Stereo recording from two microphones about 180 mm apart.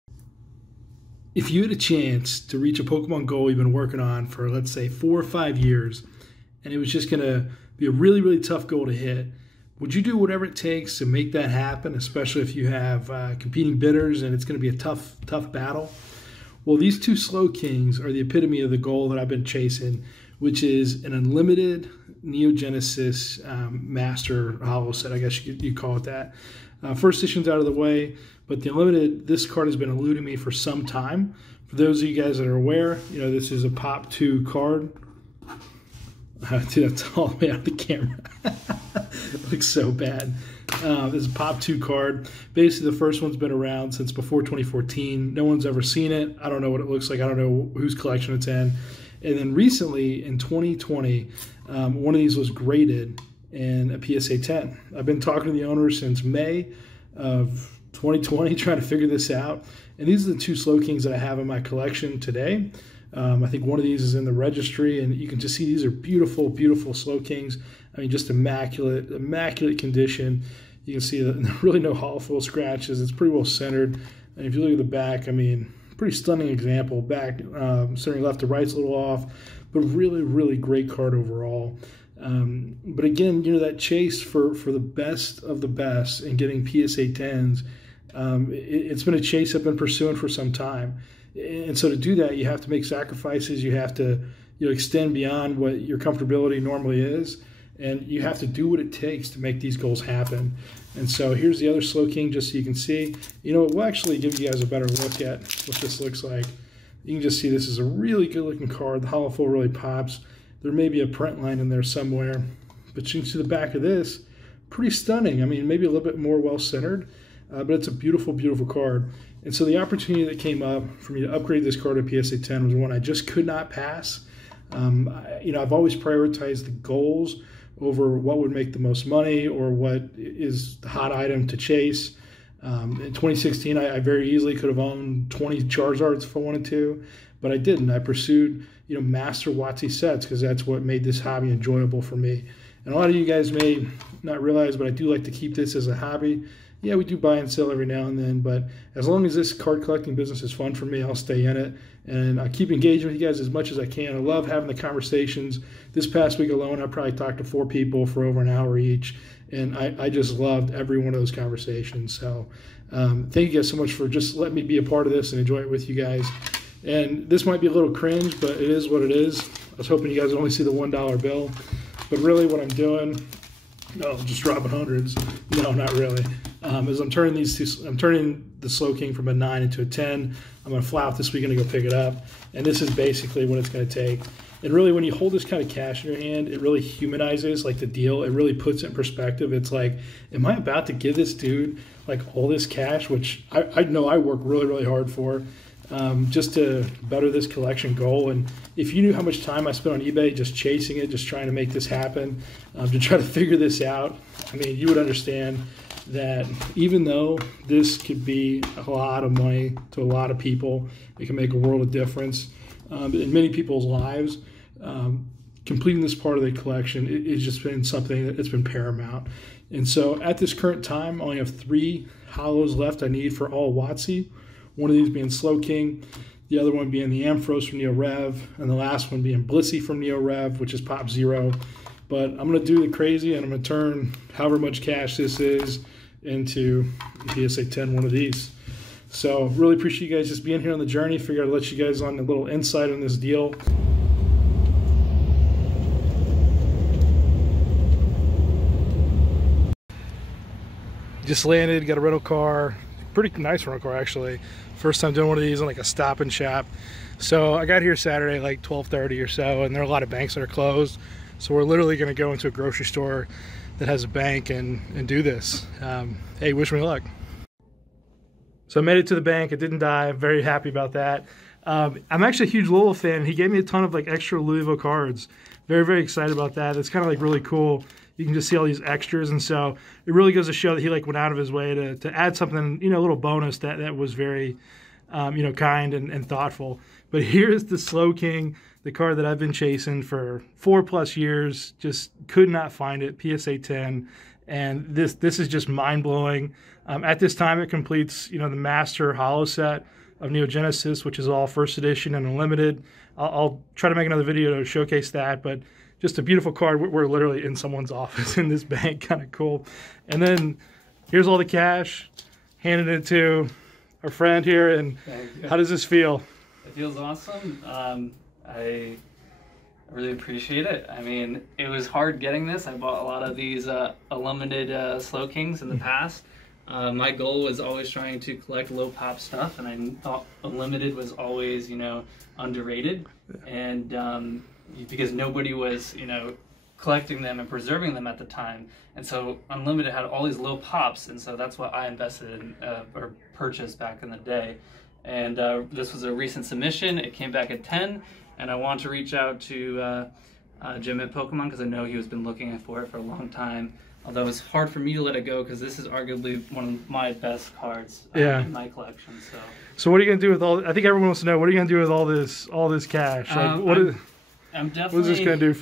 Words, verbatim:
If you had a chance to reach a Pokemon goal you've been working on for, let's say, four or five years, and it was just going to be a really, really tough goal to hit, would you do whatever it takes to make that happen, especially if you have uh, competing bidders and it's going to be a tough, tough battle? Well, these two Slowkings are the epitome of the goal that I've been chasing, which is an unlimited Neo Genesis um, Master Holo set, I guess you could you call it that. Uh, first edition's out of the way, but the Unlimited, this card has been eluding me for some time. For those of you guys that are aware, you know, this is a Pop two card. Uh, dude, that's all the way out of the camera. It looks so bad. Uh, this is a Pop two card. Basically, the first one's been around since before twenty fourteen. No one's ever seen it. I don't know what it looks like. I don't know whose collection it's in. And then recently, in twenty twenty, um, one of these was graded in a P S A ten. I've been talking to the owner since May of twenty twenty, trying to figure this out. And these are the two Slowkings that I have in my collection today. Um, I think one of these is in the registry, and you can just see these are beautiful, beautiful Slowkings. I mean, just immaculate, immaculate condition. You can see that really no holofoil scratches. It's pretty well centered. And if you look at the back, I mean, pretty stunning example. Back um, centering left to right's a little off, but really, really great card overall. Um, but again, you know, that chase for, for the best of the best and getting P S A tens, um, it, it's been a chase I've been pursuing for some time. And so to do that, you have to make sacrifices. You have to, you know, extend beyond what your comfortability normally is. And you have to do what it takes to make these goals happen. And so here's the other Slowking, just so you can see. You know, we'll actually give you guys a better look at what this looks like. You can just see this is a really good-looking card. The holofoil really pops. There may be a print line in there somewhere. But you can see the back of this. Pretty stunning. I mean, maybe a little bit more well-centered. Uh, but it's a beautiful, beautiful card. And so the opportunity that came up for me to upgrade this card to P S A ten was one I just could not pass. Um, I, you know, I've always prioritized the goals over what would make the most money or what is the hot item to chase. Um, in twenty sixteen, I, I very easily could have owned twenty Charizards if I wanted to, but I didn't. I pursued, you know, master WotC sets because that's what made this hobby enjoyable for me. And a lot of you guys may not realize, but I do like to keep this as a hobby. Yeah, we do buy and sell every now and then, but as long as this card collecting business is fun for me, I'll stay in it. And I keep engaging with you guys as much as I can. I love having the conversations. This past week alone, I probably talked to four people for over an hour each, and I, I just loved every one of those conversations. So um, thank you guys so much for just letting me be a part of this and enjoy it with you guys. And this might be a little cringe, but it is what it is. I was hoping you guys would only see the one dollar bill. But really what I'm doing, no, just dropping hundreds. No, not really. Um, as I'm turning these two, I'm turning the Slowking from a nine into a ten. I'm going to fly out this weekend to go pick it up. And this is basically what it's going to take. And really, when you hold this kind of cash in your hand, it really humanizes like the deal. It really puts it in perspective. It's like, am I about to give this dude like all this cash, which I, I know I work really, really hard for, um, just to better this collection goal. And if you knew how much time I spent on eBay just chasing it, just trying to make this happen, um, to try to figure this out. I mean, you would understand that even though this could be a lot of money to a lot of people, it can make a world of difference um, in many people's lives. Um, completing this part of the collection, it, it's just been something that's been paramount. And so at this current time, I only have three hollows left I need for all WotC. One of these being Slowking, the other one being the Ampharos from NeoRev, and the last one being Blissey from NeoRev, which is Pop Zero. But I'm going to do the crazy, and I'm going to turn however much cash this is into a P S A ten, one of these. So really appreciate you guys just being here on the journey. Figured I'd let you guys on a little insight on this deal. Just landed, got a rental car, pretty nice rental car actually. First time doing one of these on like a Stop and Shop. So I got here Saturday like twelve thirty or so, and there are a lot of banks that are closed. So we're literally going to go into a grocery store that has a bank and, and do this. Um, hey, wish me luck. So I made it to the bank. It didn't die. I'm very happy about that. Um, I'm actually a huge Louisville fan. He gave me a ton of like extra Louisville cards. Very, very excited about that. It's kind of like really cool. You can just see all these extras, and so it really goes to show that he like went out of his way to to add something, you know, a little bonus that that was very, um, you know, kind and, and thoughtful. But here's the Slowking, the card that I've been chasing for four plus years. Just could not find it. P S A ten, and this this is just mind blowing. Um, at this time, it completes, you know, the Master Hollow set of Neo Genesis, which is all first edition and unlimited. I'll, I'll try to make another video to showcase that, but just a beautiful card. We're literally in someone's office in this bank, kind of cool. And then here's all the cash, handed it to our friend here. And how does this feel? It feels awesome. Um, I really appreciate it. I mean, it was hard getting this. I bought a lot of these uh, unlimited uh, Slowkings in the past. Uh, my goal was always trying to collect low pop stuff, and I thought unlimited was always, you know, underrated. And um, because nobody was, you know, collecting them and preserving them at the time. And so Unlimited had all these low pops, and so that's what I invested in uh, or purchased back in the day. And uh, this was a recent submission. It came back at ten, and I want to reach out to uh, uh, Jim at Pokemon because I know he has been looking for it for a long time. Although it's hard for me to let it go because this is arguably one of my best cards uh, yeah. in my collection. So, so what are you gonna do with all? I think everyone wants to know what are you gonna do with all this, all this cash? Like, um, what I'm, is, I'm definitely. What is this gonna do for?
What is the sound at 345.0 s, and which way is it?
Speech, 15° left (ahead or behind).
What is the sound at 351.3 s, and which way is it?
A man's voice, 55° left (ahead or behind).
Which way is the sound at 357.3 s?
Centre (ahead or behind).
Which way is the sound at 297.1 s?
Centre (ahead or behind).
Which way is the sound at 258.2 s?
Centre (ahead or behind).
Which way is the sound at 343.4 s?
15° left (ahead or behind).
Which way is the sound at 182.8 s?
Centre (ahead or behind).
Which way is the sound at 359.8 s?
Centre (ahead or behind).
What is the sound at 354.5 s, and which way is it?
Speech, 70° left (ahead or behind).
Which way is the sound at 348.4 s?
50° left (ahead or behind).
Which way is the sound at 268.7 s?
Centre (ahead or behind).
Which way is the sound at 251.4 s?
Centre (ahead or behind).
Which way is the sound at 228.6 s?
5° left (ahead or behind).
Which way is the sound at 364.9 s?
Centre (ahead or behind).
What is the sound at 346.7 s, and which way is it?
Speech, 30° left (ahead or behind).